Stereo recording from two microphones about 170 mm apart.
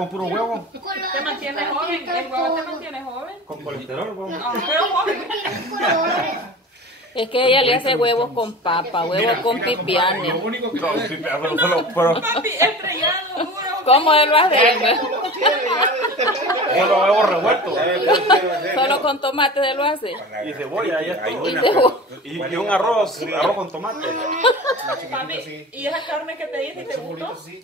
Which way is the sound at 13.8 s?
35° left (ahead or behind).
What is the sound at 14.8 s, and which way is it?
Chatter, 35° left (ahead or behind).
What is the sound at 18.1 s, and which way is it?
A woman's voice, 25° left (ahead or behind).